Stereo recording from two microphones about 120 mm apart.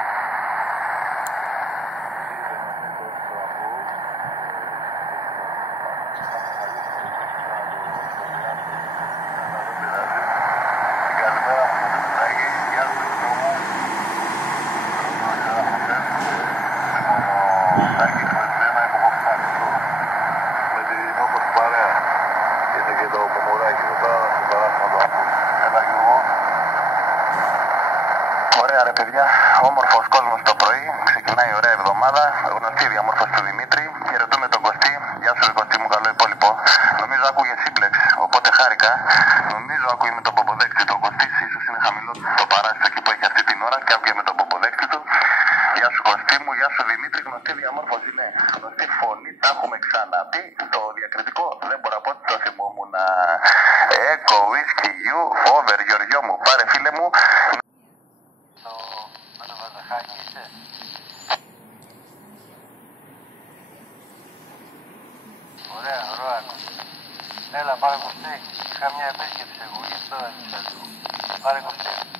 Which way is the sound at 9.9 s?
15° right (ahead or behind).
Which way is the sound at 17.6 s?
Centre (ahead or behind).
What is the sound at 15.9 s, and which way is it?
Vehicle, 5° left (ahead or behind).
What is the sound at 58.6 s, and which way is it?
Radio, 15° right (ahead or behind).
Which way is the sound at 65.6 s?
15° right (ahead or behind).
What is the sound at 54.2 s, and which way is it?
Speech, 5° right (ahead or behind).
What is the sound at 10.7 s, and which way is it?
Radio, 10° right (ahead or behind).